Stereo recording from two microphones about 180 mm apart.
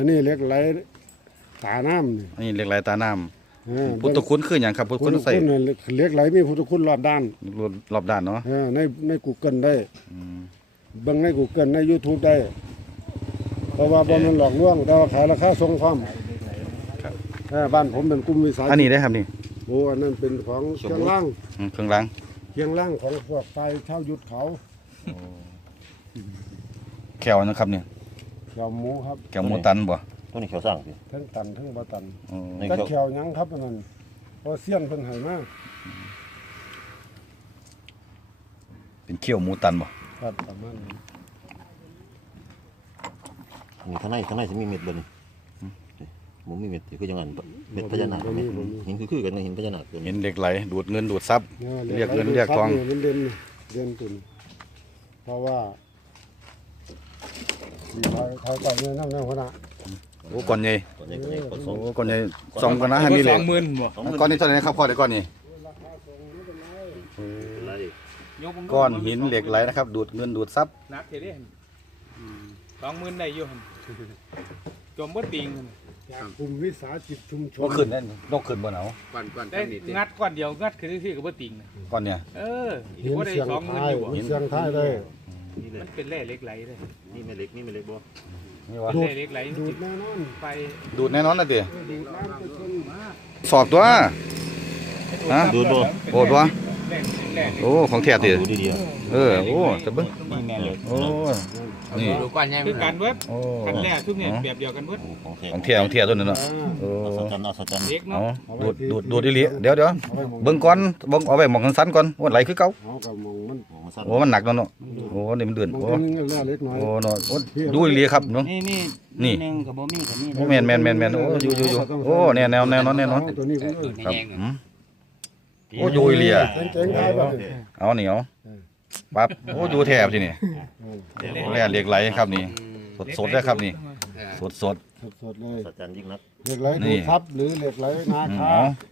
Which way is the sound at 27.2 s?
10° left (ahead or behind).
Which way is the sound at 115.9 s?
35° left (ahead or behind).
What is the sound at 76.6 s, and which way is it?
Speech, 50° left (ahead or behind).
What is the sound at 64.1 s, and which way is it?
Speech, 20° left (ahead or behind).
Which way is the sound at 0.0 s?
50° left (ahead or behind).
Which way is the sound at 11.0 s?
50° left (ahead or behind).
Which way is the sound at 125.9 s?
Centre (ahead or behind).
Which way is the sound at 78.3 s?
15° left (ahead or behind).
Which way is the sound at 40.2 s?
40° left (ahead or behind).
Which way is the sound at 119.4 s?
40° right (ahead or behind).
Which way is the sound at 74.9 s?
5° right (ahead or behind).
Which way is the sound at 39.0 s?
10° left (ahead or behind).